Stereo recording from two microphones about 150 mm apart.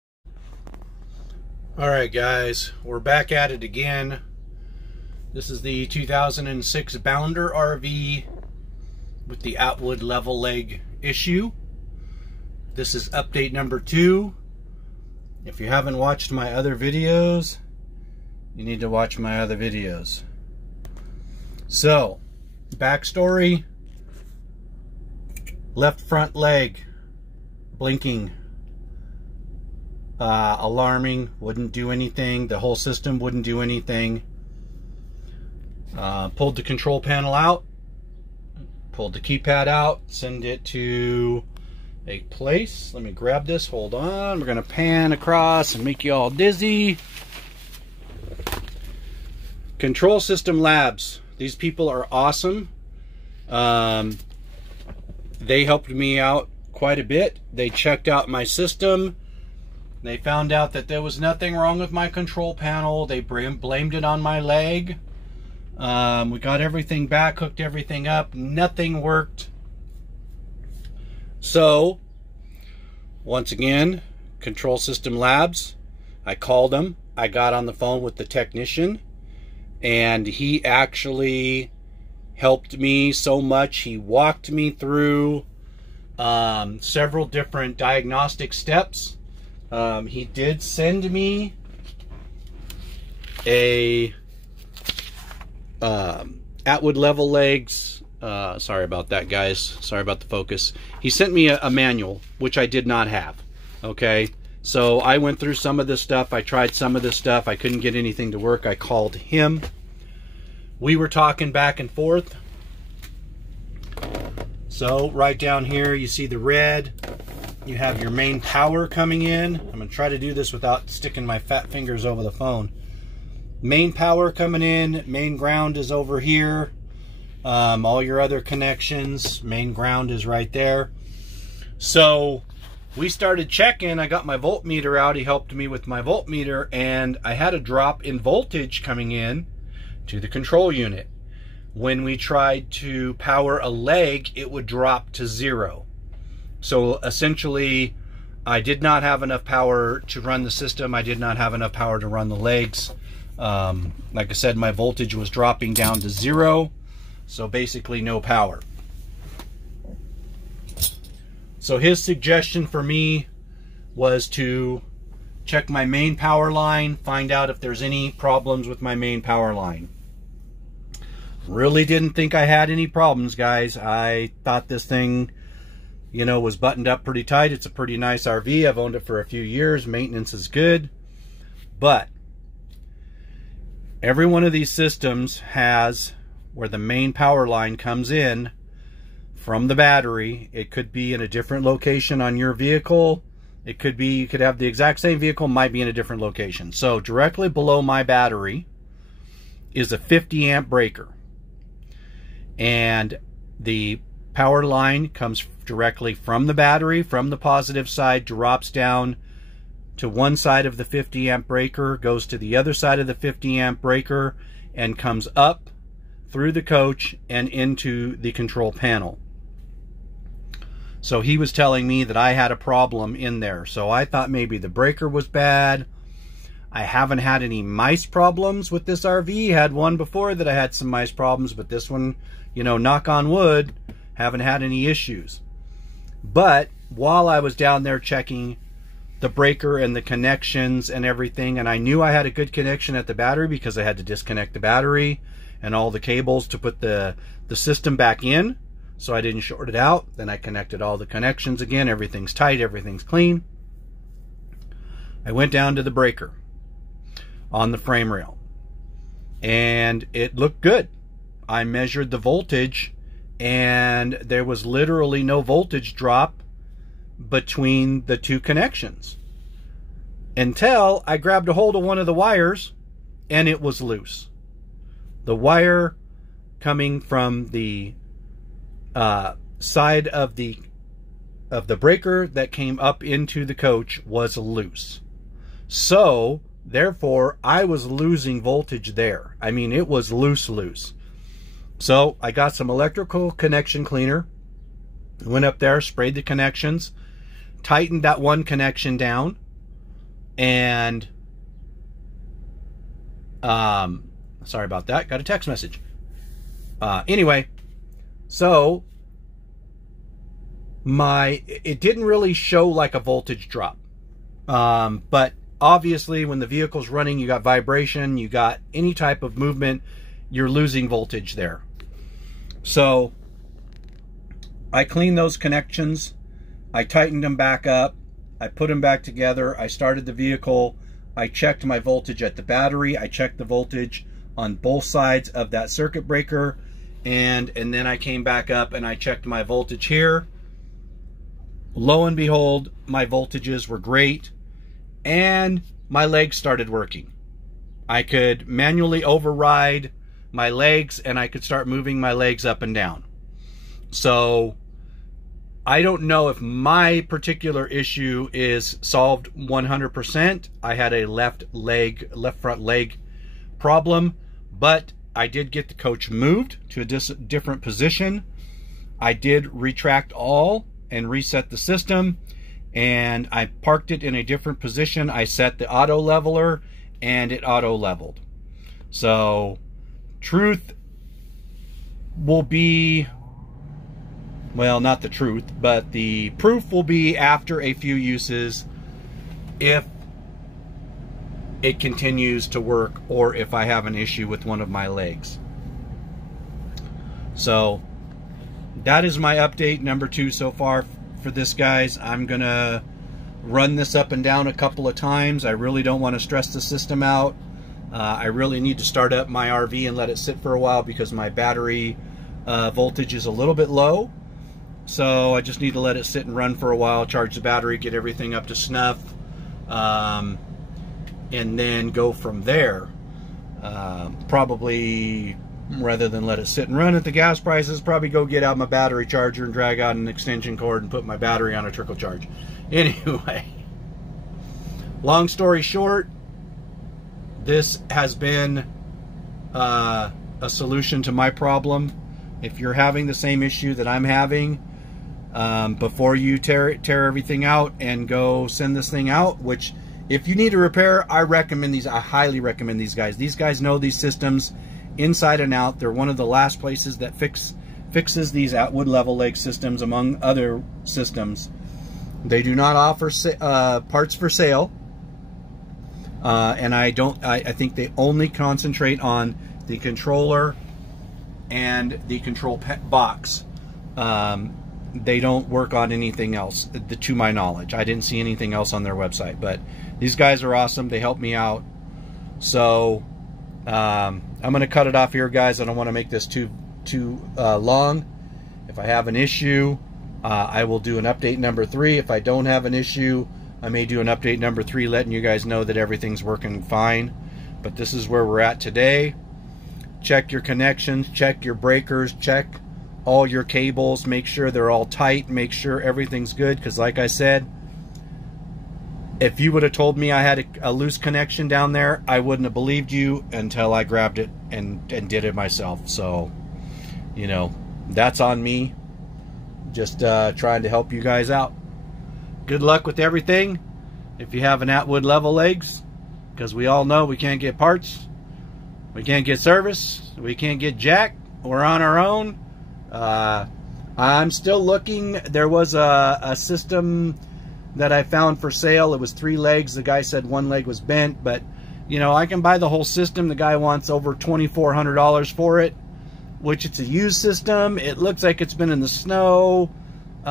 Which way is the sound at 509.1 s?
15° left (ahead or behind).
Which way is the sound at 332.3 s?
25° left (ahead or behind).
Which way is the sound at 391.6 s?
15° left (ahead or behind).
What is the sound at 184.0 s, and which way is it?
Speech, 10° left (ahead or behind).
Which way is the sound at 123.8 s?
20° right (ahead or behind).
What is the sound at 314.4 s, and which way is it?
Speech, 5° right (ahead or behind).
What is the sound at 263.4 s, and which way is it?
Speech, 10° left (ahead or behind).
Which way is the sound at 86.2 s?
10° left (ahead or behind).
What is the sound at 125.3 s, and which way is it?
Speech, 25° right (ahead or behind).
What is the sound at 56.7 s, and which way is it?
Speech, 20° left (ahead or behind).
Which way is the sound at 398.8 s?
15° left (ahead or behind).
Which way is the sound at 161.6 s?
10° left (ahead or behind).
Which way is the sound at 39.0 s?
15° left (ahead or behind).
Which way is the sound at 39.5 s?
40° left (ahead or behind).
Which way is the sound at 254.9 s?
10° left (ahead or behind).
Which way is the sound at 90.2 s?
30° left (ahead or behind).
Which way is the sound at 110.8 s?
10° left (ahead or behind).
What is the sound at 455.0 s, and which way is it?
Speech, 15° left (ahead or behind).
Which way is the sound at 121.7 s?
30° right (ahead or behind).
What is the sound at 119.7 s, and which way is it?
Speech, 25° right (ahead or behind).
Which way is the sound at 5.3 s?
10° left (ahead or behind).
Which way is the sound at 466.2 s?
25° left (ahead or behind).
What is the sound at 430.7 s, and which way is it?
Speech, 15° left (ahead or behind).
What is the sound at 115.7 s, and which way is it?
Speech, 15° right (ahead or behind).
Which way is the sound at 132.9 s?
10° right (ahead or behind).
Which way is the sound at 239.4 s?
5° left (ahead or behind).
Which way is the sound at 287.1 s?
20° left (ahead or behind).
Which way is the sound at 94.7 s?
30° left (ahead or behind).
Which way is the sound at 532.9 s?
20° left (ahead or behind).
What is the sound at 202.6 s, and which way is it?
Speech, 5° left (ahead or behind).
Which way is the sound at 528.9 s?
10° left (ahead or behind).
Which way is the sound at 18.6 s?
10° left (ahead or behind).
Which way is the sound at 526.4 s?
10° left (ahead or behind).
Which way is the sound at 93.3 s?
5° left (ahead or behind).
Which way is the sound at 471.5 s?
15° left (ahead or behind).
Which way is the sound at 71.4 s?
10° left (ahead or behind).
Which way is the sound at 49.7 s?
5° left (ahead or behind).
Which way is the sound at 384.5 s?
15° left (ahead or behind).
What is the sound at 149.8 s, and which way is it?
Speech, 10° right (ahead or behind).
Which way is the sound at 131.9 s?
50° right (ahead or behind).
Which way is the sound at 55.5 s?
Centre (ahead or behind).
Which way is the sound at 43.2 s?
20° left (ahead or behind).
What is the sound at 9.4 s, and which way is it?
Speech, 10° left (ahead or behind).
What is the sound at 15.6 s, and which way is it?
Speech, 20° left (ahead or behind).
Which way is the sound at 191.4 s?
20° left (ahead or behind).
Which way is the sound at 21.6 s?
15° left (ahead or behind).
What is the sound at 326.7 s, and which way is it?
Speech, 15° left (ahead or behind).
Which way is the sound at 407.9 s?
15° left (ahead or behind).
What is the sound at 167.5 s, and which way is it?
Speech, centre (ahead or behind).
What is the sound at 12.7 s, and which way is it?
Speech, 15° left (ahead or behind).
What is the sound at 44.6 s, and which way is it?
Speech, 25° left (ahead or behind).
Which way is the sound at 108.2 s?
25° left (ahead or behind).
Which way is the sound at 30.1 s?
20° left (ahead or behind).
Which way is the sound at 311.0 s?
15° left (ahead or behind).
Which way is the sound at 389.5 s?
15° left (ahead or behind).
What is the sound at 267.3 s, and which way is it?
Speech, 10° left (ahead or behind).